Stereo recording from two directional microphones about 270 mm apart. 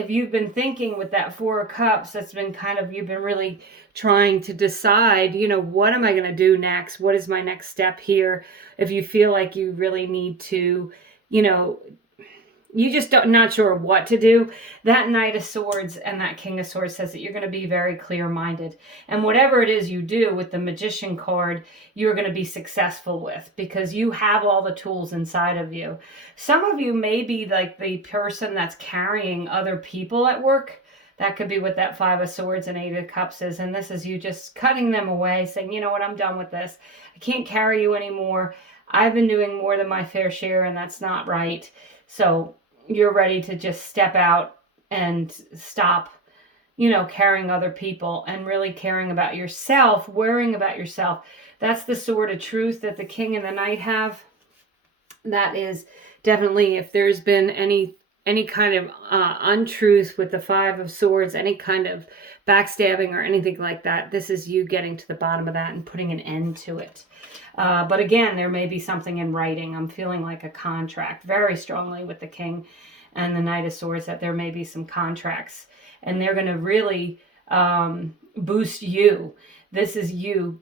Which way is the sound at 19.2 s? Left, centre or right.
Right.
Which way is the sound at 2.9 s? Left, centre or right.
Right.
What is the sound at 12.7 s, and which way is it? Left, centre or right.
A woman's voice, right.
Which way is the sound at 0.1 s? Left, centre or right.
Right.